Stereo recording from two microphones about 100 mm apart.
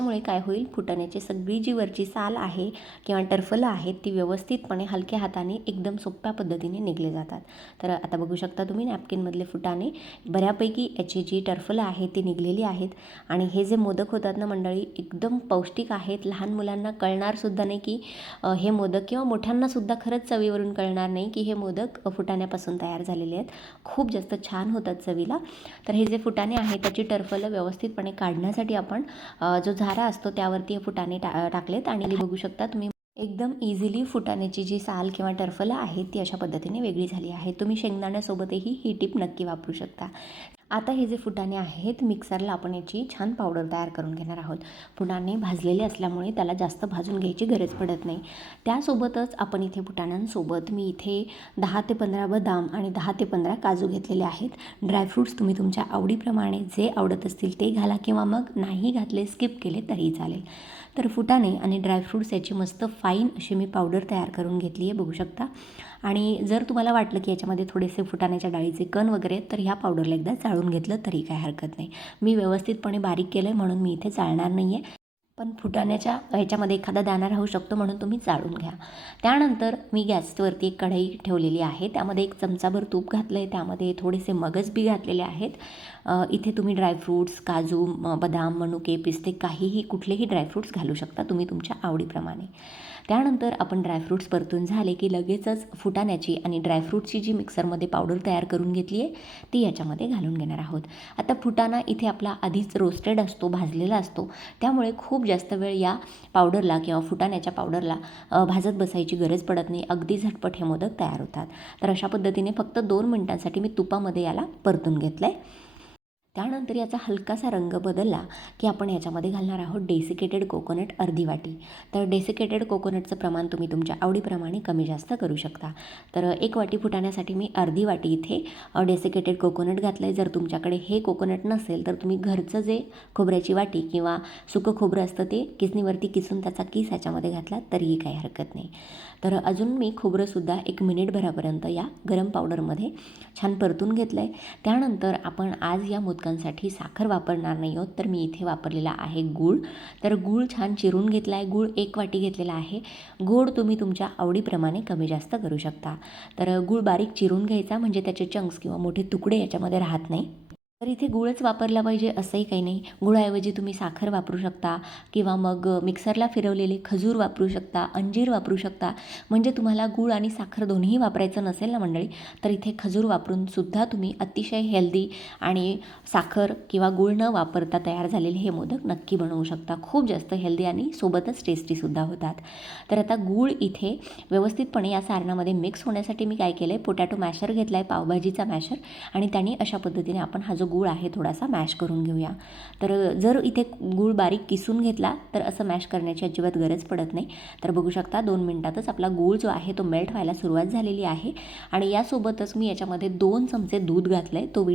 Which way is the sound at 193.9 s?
5° right (ahead or behind).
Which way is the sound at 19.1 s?
Centre (ahead or behind).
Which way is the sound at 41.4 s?
30° right (ahead or behind).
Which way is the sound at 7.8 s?
15° right (ahead or behind).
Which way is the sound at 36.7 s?
15° right (ahead or behind).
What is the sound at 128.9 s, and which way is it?
A woman's voice, 25° right (ahead or behind).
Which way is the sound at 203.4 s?
15° right (ahead or behind).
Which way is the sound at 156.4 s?
10° right (ahead or behind).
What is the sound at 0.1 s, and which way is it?
A woman's voice, 15° right (ahead or behind).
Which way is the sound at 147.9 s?
5° right (ahead or behind).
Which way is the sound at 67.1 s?
25° right (ahead or behind).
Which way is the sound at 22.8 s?
25° right (ahead or behind).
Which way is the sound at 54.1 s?
10° right (ahead or behind).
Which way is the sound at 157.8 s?
5° right (ahead or behind).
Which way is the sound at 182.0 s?
20° right (ahead or behind).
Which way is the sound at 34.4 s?
35° right (ahead or behind).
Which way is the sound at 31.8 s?
10° right (ahead or behind).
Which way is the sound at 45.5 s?
15° right (ahead or behind).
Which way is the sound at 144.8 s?
10° right (ahead or behind).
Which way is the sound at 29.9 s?
25° right (ahead or behind).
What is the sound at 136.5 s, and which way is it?
A woman's voice, 25° right (ahead or behind).